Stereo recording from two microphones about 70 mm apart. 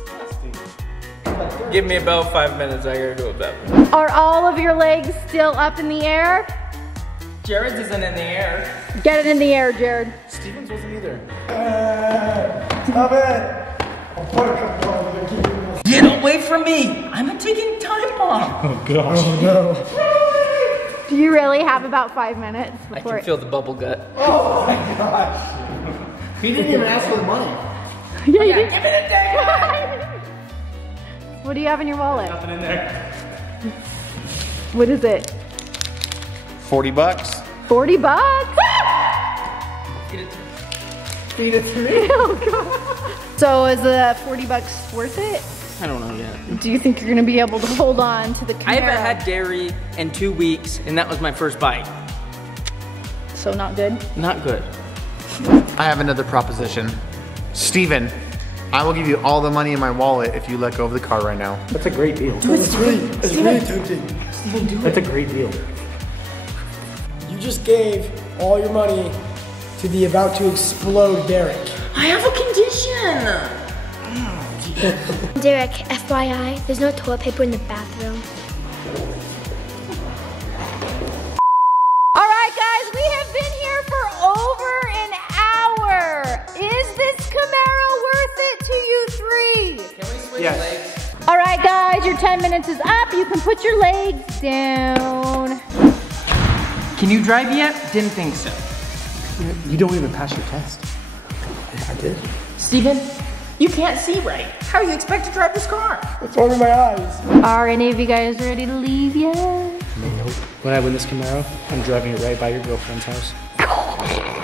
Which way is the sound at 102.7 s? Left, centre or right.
Right.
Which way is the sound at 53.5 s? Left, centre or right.
Centre.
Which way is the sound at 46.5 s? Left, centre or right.
Right.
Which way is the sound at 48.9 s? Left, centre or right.
Centre.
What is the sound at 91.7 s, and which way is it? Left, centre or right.
Music, centre.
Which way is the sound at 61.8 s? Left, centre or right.
Left.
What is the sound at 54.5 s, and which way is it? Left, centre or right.
Music, centre.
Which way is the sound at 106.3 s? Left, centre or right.
Centre.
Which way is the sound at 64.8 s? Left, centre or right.
Left.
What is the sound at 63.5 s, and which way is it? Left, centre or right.
Music, centre.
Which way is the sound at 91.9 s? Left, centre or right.
Centre.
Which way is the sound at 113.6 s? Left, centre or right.
Centre.